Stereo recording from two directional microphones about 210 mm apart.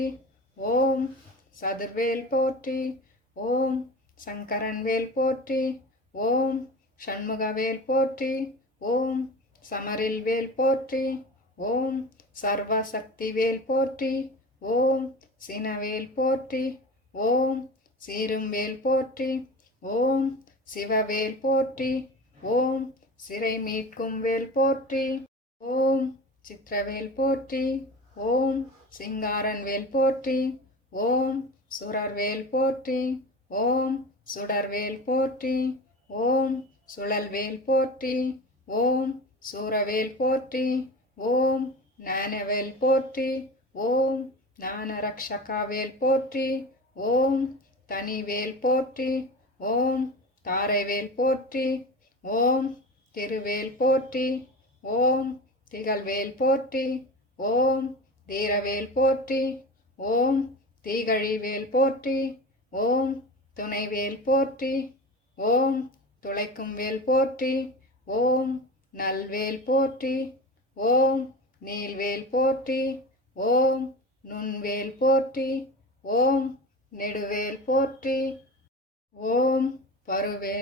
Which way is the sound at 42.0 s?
45° left (ahead or behind).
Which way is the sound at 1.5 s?
40° left (ahead or behind).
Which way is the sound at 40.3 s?
40° left (ahead or behind).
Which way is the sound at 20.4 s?
40° left (ahead or behind).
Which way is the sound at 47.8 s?
40° left (ahead or behind).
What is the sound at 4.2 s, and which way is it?
Speech, 45° left (ahead or behind).